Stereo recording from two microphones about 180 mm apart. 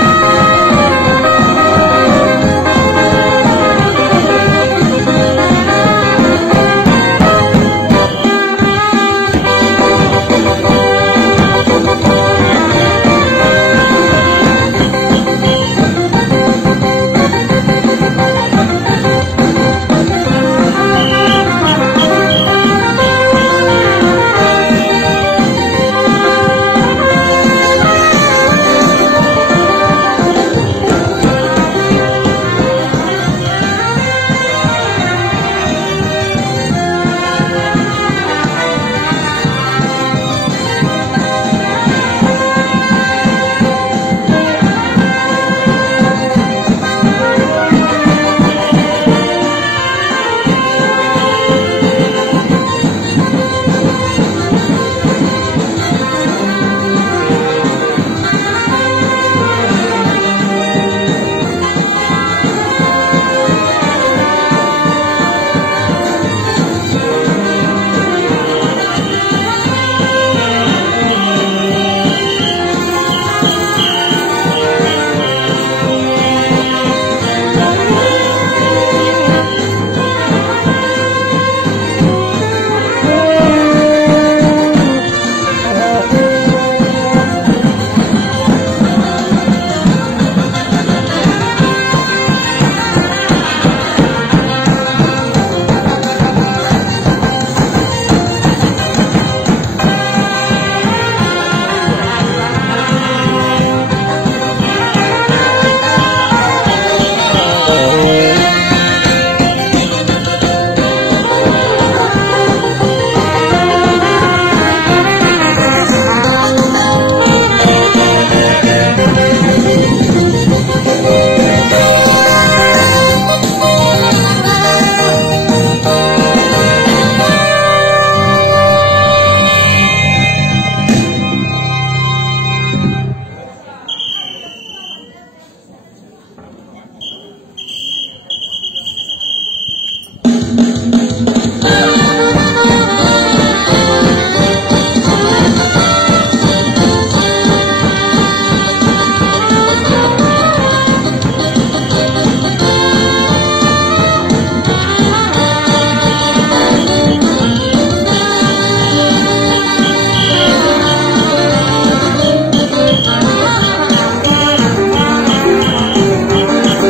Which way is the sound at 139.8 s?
40° right (ahead or behind).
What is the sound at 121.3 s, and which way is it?
Music, 35° right (ahead or behind).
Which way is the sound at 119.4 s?
40° right (ahead or behind).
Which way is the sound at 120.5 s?
25° right (ahead or behind).